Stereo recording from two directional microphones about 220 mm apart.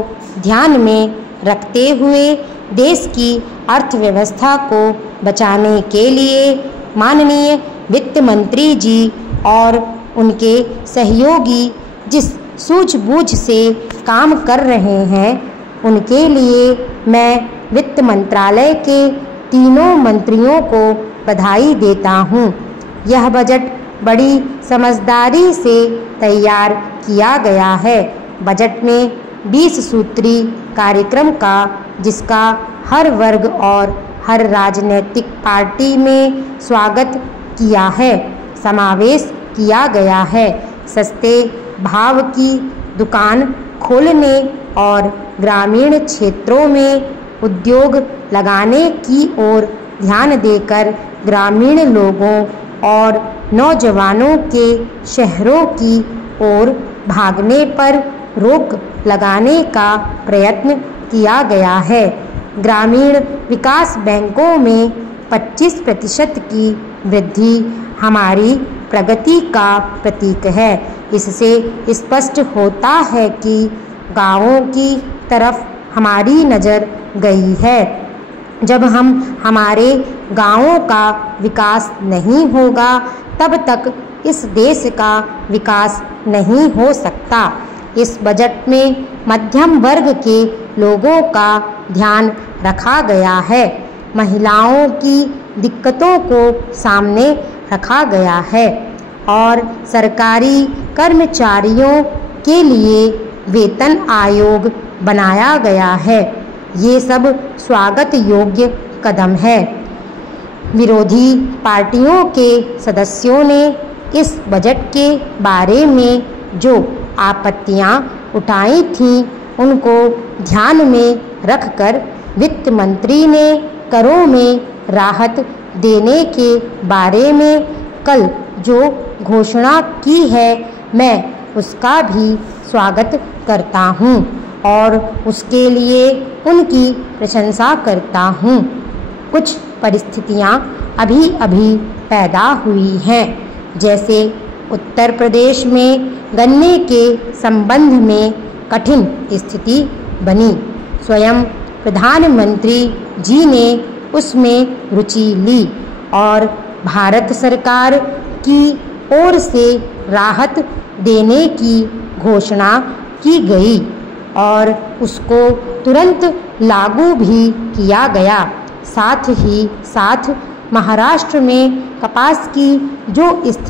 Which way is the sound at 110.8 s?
20° left (ahead or behind).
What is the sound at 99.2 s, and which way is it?
A woman's voice, 10° left (ahead or behind).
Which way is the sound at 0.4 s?
20° left (ahead or behind).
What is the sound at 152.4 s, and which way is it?
A woman's voice, 15° left (ahead or behind).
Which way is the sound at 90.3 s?
15° left (ahead or behind).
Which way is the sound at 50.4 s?
15° left (ahead or behind).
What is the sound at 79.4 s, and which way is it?
A woman's voice, 15° left (ahead or behind).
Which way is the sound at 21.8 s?
15° left (ahead or behind).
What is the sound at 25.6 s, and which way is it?
A woman's voice, 20° left (ahead or behind).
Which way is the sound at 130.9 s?
15° left (ahead or behind).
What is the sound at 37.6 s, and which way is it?
A woman's voice, 20° left (ahead or behind).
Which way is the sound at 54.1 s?
15° left (ahead or behind).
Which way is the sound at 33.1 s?
15° left (ahead or behind).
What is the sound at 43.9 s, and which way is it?
A woman's voice, 15° left (ahead or behind).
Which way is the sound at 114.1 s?
15° left (ahead or behind).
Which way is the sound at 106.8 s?
5° right (ahead or behind).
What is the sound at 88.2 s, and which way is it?
A woman's voice, 15° left (ahead or behind).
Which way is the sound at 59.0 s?
15° left (ahead or behind).